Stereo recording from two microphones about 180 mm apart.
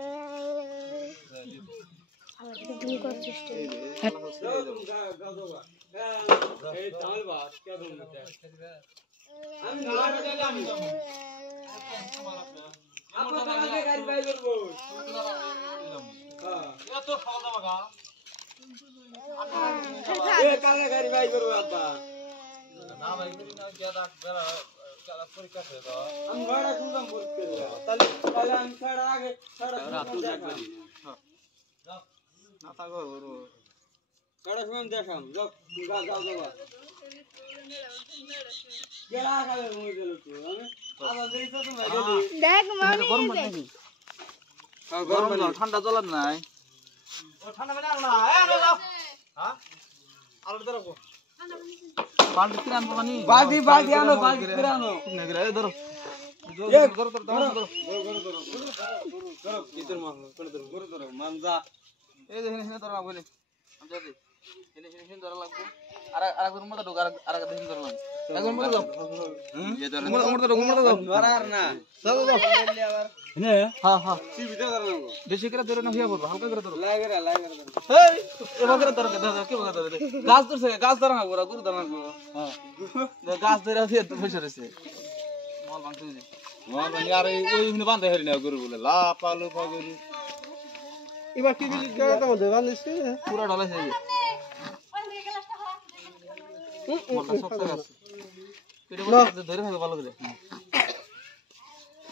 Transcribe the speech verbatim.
পরীক্ষা আমি ভাড়া শুনলাম বলতে তাহলে তাহলে আমি ছাড়া আগে ছাড়া দেখাম না থাকো বড় ছাড়া শুন দেখাম যাও যাও যাও যাও কেলা খাবে মুই গেল তো আমি আবার দেইছো তো ভাই দেখ মামি গরম নাকি হ্যাঁ গরম না ঠান্ডা চলার নাই ও ঠান্ডা মানে না এ আলো যাও হ্যাঁ আলো ধরো বালতি করে আনবো পানি বালতি বালতি আনো বালতি করে আনো না করে এ ধরো ধরো ধরো ধরো ধরো ধরো ধরো ধরো ইতর মাছ করে ধরো করে ধরো মানজা এই দেখেন এখানে ধরো বলে আমি যাই এখানে এখানে ধরো লাগবে আর আর একজন মত ঢোকা আর এক দেখেন ধরো একজন মত দাও হুম এই ধরো মত মত দাও মত দাও ধরার না দাও দাও নে হ্যাঁ হ্যাঁ সি ভিতর ধরো না বেশি করে ধরো না হইয়া পড়বে হালকা করে ধরো লাগে রে লাগে করে ধরো এই এবা করে ধরো দাও কি বগা ধরো গাছ ধরছে গাছ ধরো না গোরা গুরু ধরো না হ্যাঁ গাছ ধরে আছে তো বসে রইছে মাল ভাঙতে নে মাল ভাঙি আর ওই ইনে বাঁধে হরি না গরু বলে লা পালু পাগরু এবার কি দিলি গাটা মধ্যে বাঁধছে পুরো ঢালাছে এই মোটা শক্ত আছে এটা বলে ধরে ভাবে ভালো করে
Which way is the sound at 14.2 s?
40° right (ahead or behind).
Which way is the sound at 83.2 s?
10° right (ahead or behind).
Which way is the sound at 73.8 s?
20° right (ahead or behind).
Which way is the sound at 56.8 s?
45° right (ahead or behind).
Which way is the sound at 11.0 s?
45° right (ahead or behind).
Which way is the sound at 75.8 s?
60° right (ahead or behind).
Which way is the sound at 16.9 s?
30° left (ahead or behind).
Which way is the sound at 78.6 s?
10° right (ahead or behind).